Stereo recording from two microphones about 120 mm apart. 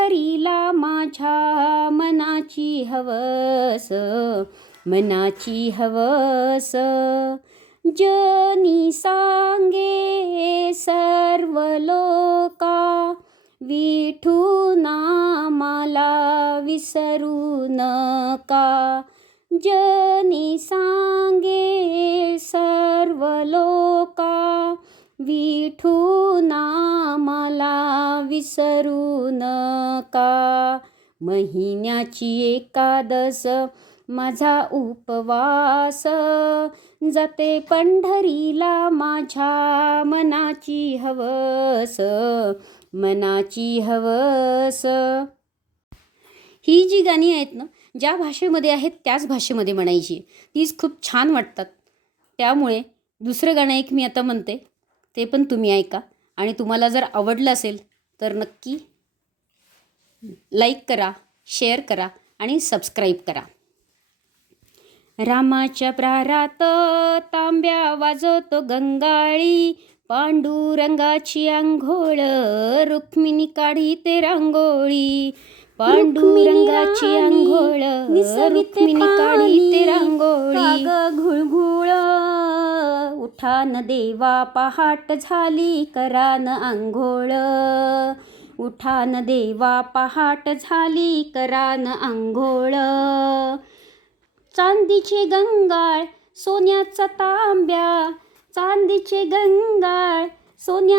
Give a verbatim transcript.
करीला माझ्या मनाची हवस, मनाची हवस. जनी सांगे सर्व लोका, विठू नामाला विसरू नका. जनी सांगे सर्व लोका, विठू नामाला विसरू नका. महिन्याची एकादस माझा उपवास, जाते पंढरीला माझ्या मनाची हवस, मनाची हवस. ही जी गाणी आहेत ना, ज्या भाषेमध्ये आहेत त्याच भाषेमध्ये म्हणायची, तीच खूप छान वाटतात. त्यामुळे दुसरं गाणं एक मी आता म्हणते, ते पण तुम्ही ऐका. आणि तुम्हाला जर आवडलं असेल तर नक्की लाईक करा, शेअर करा आणि सबस्क्राईब करा. रामाच्या प्रारात तांब्या वाजवतो गंगाळी, पांडुरंगाची अंघोळ रुक्मिणी काढीते रांगोळी. पांडुरंगाची अंघोळ रुक्मिणी काढीते रांगोळी. घुळघुळ उठान देवा पहाट झाली, करान अंघोळ. उठान देवा पहाट झाली, करान अंघोळ. चांदीचे गंगाळ सोन्याचा तांब्या, चांदीचे गंगाळ सोन्या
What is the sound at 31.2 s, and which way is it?
Female singing, 50° right (ahead or behind).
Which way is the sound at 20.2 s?
50° right (ahead or behind).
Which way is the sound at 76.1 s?
40° right (ahead or behind).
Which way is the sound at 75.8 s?
55° right (ahead or behind).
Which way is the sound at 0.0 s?
55° right (ahead or behind).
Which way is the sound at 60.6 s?
40° right (ahead or behind).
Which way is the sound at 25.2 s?
50° right (ahead or behind).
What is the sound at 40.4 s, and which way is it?
Music, 65° right (ahead or behind).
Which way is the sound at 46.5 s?
45° right (ahead or behind).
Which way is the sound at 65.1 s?
45° right (ahead or behind).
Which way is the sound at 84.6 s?
45° right (ahead or behind).